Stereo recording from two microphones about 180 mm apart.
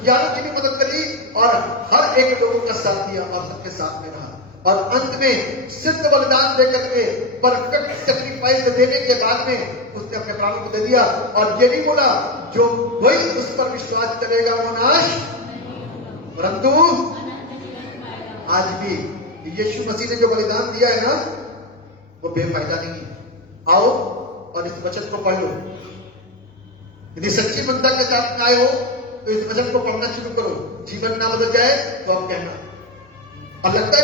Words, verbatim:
जानों की भी मदद करी और हर एक लोगों का साथ दिया और सबके साथ में रहा। और अंत में सिद्ध बलिदान देकर के परफेक्ट सैक्रिफाइस देने के बाद में उसने अपने प्राणों को दे दिया। और ये नहीं बोला जो वही उस पर विश्वास करेगा वो नाश परंतु आज भी यीशु मसीह ने जो बलिदान दिया है ना वो बेफायदा नहीं है। आओ और इस वचन को पढ़ लो। यदि सच्ची मनता के साथ आए हो तो इस वचन को पढ़ना शुरू करो। जीवन ना बदल जाए तो आप कहना। अब लगता है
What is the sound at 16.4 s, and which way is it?
A man's voice, 55° right (ahead or behind).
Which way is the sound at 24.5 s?
55° right (ahead or behind).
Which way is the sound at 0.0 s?
55° right (ahead or behind).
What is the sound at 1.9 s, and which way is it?
A man's voice, 55° right (ahead or behind).